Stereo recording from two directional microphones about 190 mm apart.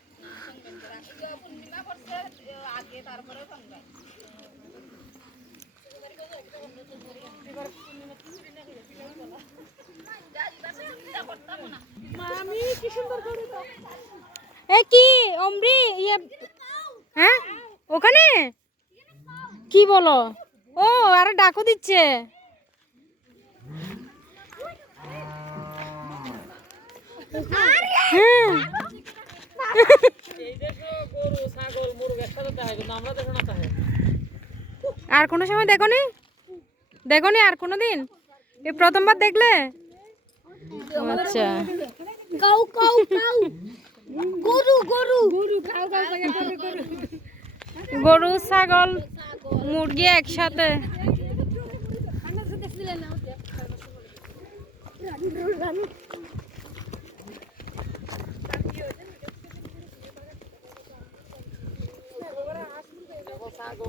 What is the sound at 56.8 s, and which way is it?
Horse, 40° left (ahead or behind).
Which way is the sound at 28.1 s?
10° left (ahead or behind).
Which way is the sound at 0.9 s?
45° left (ahead or behind).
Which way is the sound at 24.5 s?
5° left (ahead or behind).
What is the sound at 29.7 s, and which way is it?
Speech, 15° left (ahead or behind).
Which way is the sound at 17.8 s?
15° left (ahead or behind).